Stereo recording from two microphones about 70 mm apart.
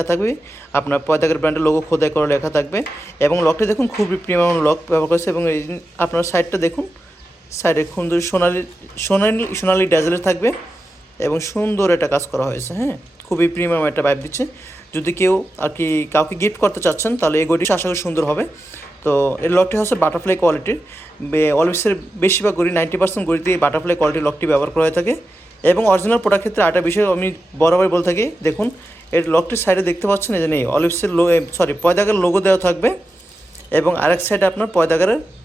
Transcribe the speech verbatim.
থাকবে, আপনার পয়দাগের ব্র্যান্ডের লোগো খোদাই করে লেখা থাকবে এবং লকটি দেখুন খুবই প্রিমিয়াম লক ব্যবহার করেছে এবং এই আপনার সাইডটা দেখুন, সাইডে সুন্দর সোনালি সোনালি সোনালি ড্যাজেলের থাকবে এবং সুন্দর একটা কাজ করা হয়েছে। হ্যাঁ, খুবই প্রিমিয়াম একটা ভাইব দিচ্ছে। যদি কেউ আর কি কাউকে গিফট করতে চাচ্ছেন তাহলে এই ঘড়িটি আশা করি সুন্দর হবে। তো এই লকটি হচ্ছে বাটারফ্লাই কোয়ালিটির, অলওয়েজের বেশিরভাগ ঘড়ি নাইনটি পার্সেন্ট ঘড়িতে বাটারফ্লাই কোয়ালিটির লকটি ব্যবহার করা হয়ে থাকে এবং অরিজিনাল প্রোডাক্ট ক্ষেত্রে আরেকটা বিষয় আমি বরাবর বলে থাকি, দেখুন এর লকটির সাইডে দেখতে পাচ্ছেন এই যে নেই অলওয়েজের লো সরি পয়দাগের লোগো দেওয়া থাকবে এবং আরেক সাইডে আপনার পয়দাগের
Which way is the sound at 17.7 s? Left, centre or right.
Left.